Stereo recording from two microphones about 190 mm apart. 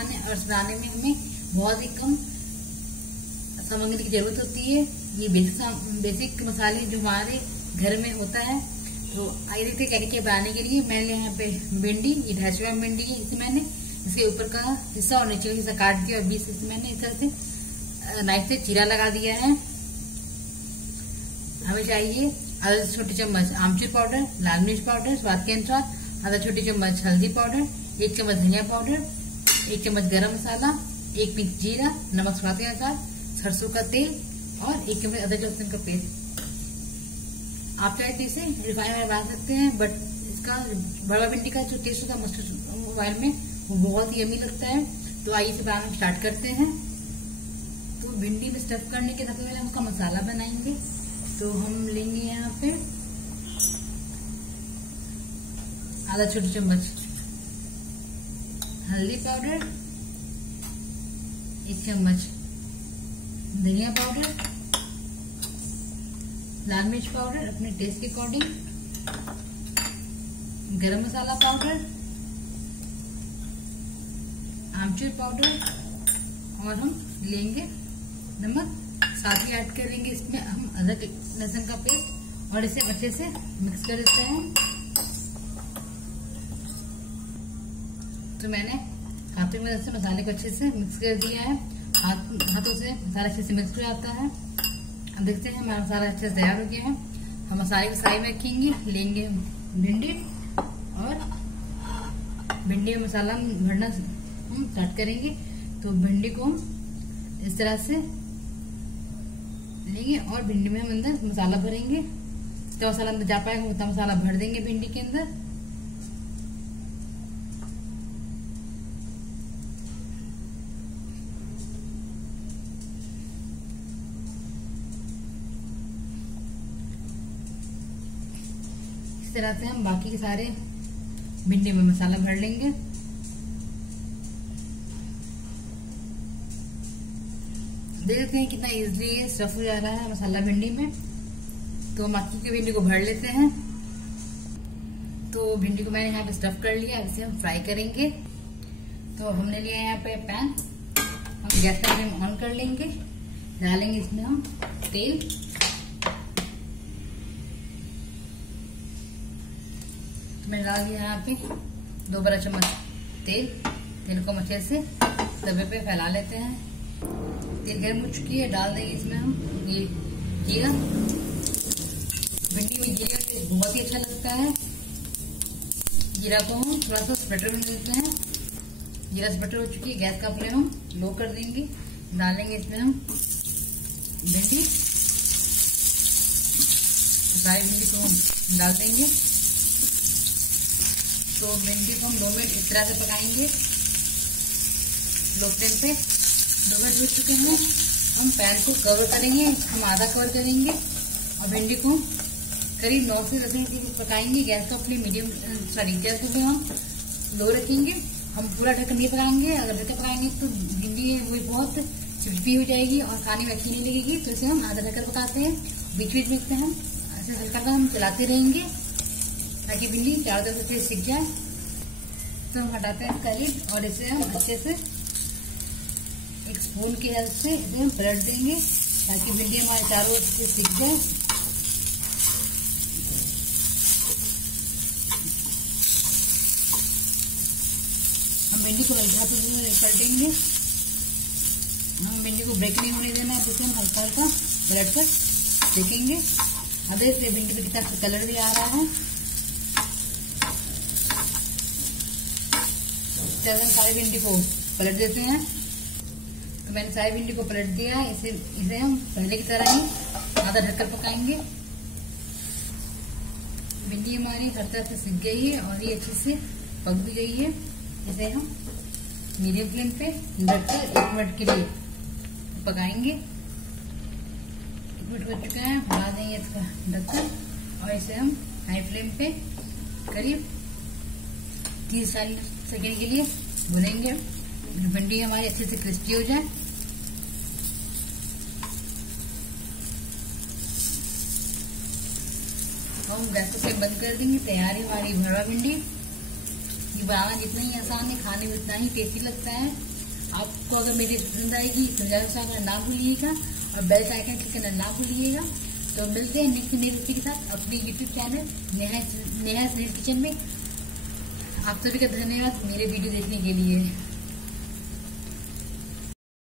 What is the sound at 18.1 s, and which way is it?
A woman's voice, 55° right (ahead or behind).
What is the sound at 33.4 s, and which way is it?
A woman's voice, 55° right (ahead or behind).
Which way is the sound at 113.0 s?
50° right (ahead or behind).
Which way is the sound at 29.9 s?
55° right (ahead or behind).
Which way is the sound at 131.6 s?
50° right (ahead or behind).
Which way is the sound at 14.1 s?
55° right (ahead or behind).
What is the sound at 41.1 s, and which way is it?
A woman's voice, 55° right (ahead or behind).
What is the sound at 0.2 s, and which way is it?
A woman's voice, 55° right (ahead or behind).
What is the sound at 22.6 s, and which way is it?
A woman's voice, 55° right (ahead or behind).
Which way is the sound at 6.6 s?
55° right (ahead or behind).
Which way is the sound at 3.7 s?
55° right (ahead or behind).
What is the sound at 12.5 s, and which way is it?
A woman's voice, 55° right (ahead or behind).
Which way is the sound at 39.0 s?
55° right (ahead or behind).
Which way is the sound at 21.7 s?
55° right (ahead or behind).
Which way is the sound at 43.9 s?
55° right (ahead or behind).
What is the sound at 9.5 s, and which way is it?
A woman's voice, 55° right (ahead or behind).